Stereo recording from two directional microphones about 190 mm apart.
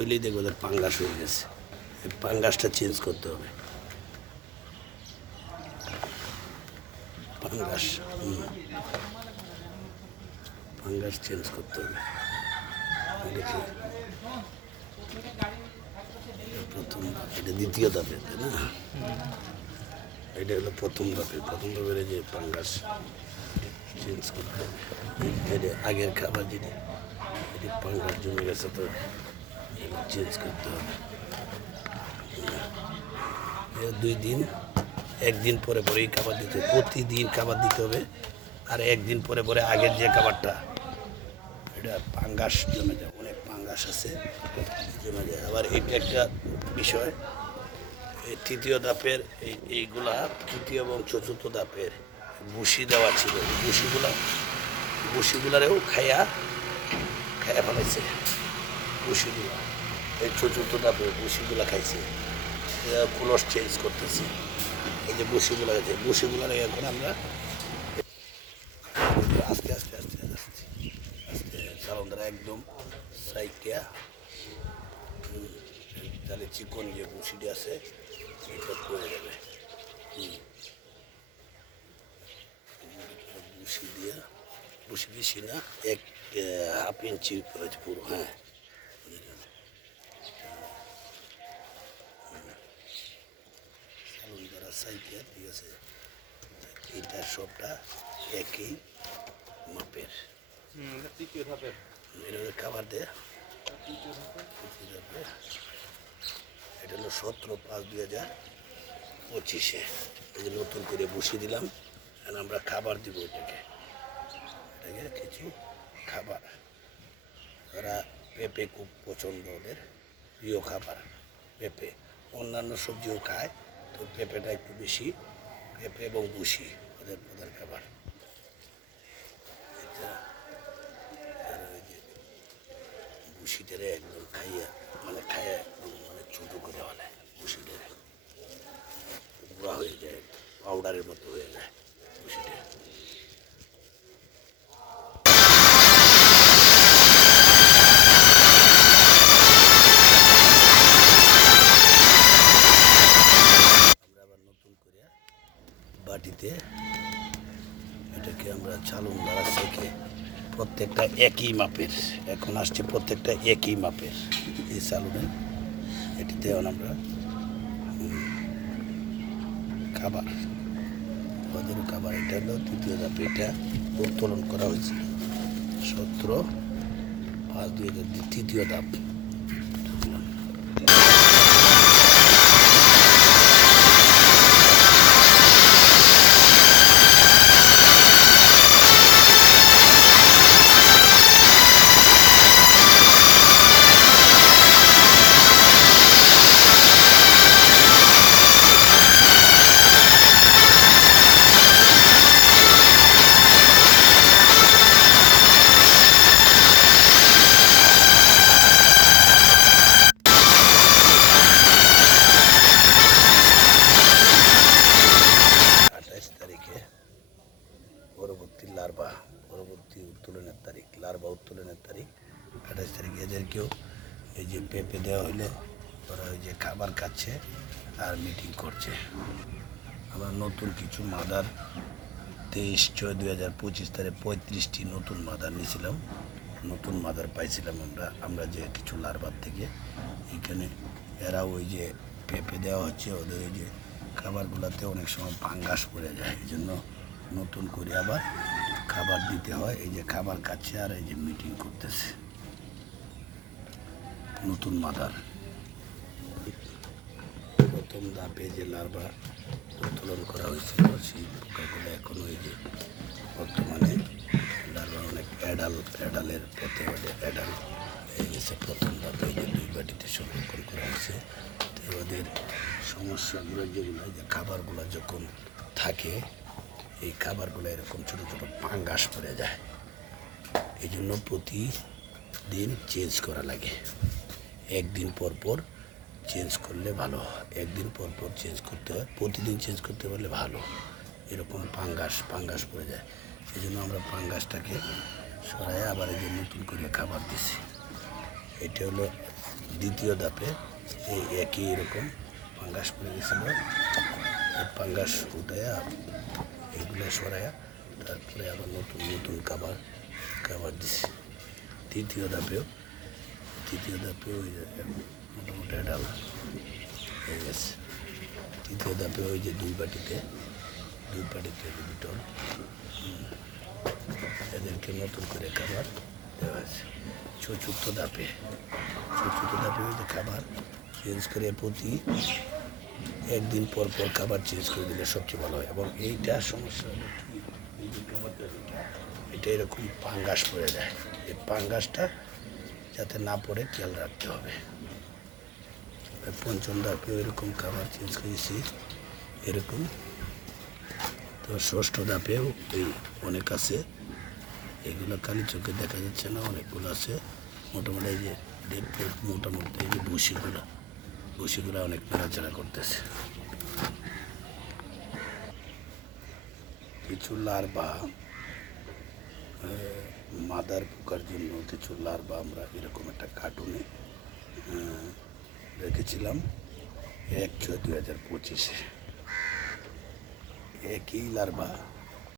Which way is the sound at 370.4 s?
15° right (ahead or behind).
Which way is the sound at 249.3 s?
10° right (ahead or behind).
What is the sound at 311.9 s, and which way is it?
Speech, 10° right (ahead or behind).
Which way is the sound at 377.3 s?
15° right (ahead or behind).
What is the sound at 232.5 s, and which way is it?
Speech, 5° right (ahead or behind).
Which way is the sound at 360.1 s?
30° right (ahead or behind).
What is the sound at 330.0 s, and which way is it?
Speech, 5° right (ahead or behind).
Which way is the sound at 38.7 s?
5° right (ahead or behind).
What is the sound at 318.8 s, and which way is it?
Speech, 20° right (ahead or behind).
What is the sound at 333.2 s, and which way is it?
Speech, 20° right (ahead or behind).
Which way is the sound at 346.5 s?
15° right (ahead or behind).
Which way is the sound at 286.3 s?
15° right (ahead or behind).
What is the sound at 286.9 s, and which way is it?
A man's voice, 10° right (ahead or behind).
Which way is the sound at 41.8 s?
10° right (ahead or behind).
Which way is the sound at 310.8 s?
15° right (ahead or behind).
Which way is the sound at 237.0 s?
5° right (ahead or behind).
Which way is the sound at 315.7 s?
20° right (ahead or behind).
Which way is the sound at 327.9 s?
5° right (ahead or behind).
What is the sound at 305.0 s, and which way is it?
A man's voice, 20° right (ahead or behind).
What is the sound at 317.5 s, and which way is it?
Speech, 20° right (ahead or behind).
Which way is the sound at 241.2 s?
5° right (ahead or behind).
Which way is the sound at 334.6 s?
20° right (ahead or behind).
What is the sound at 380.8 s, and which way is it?
Speech, 10° right (ahead or behind).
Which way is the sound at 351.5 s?
20° right (ahead or behind).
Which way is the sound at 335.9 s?
5° right (ahead or behind).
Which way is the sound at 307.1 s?
10° right (ahead or behind).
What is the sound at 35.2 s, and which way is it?
A man's voice, 10° right (ahead or behind).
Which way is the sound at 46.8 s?
10° right (ahead or behind).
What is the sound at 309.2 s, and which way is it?
Speech, 15° right (ahead or behind).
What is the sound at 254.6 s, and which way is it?
Speech, 15° right (ahead or behind).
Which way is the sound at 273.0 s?
30° left (ahead or behind).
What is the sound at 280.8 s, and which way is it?
Speech, 25° right (ahead or behind).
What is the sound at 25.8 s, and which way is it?
A man's voice, 10° right (ahead or behind).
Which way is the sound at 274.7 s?
20° right (ahead or behind).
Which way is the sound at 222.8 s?
5° right (ahead or behind).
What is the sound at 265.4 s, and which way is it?
Speech, 20° right (ahead or behind).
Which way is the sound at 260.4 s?
10° right (ahead or behind).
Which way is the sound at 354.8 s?
25° right (ahead or behind).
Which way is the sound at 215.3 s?
75° left (ahead or behind).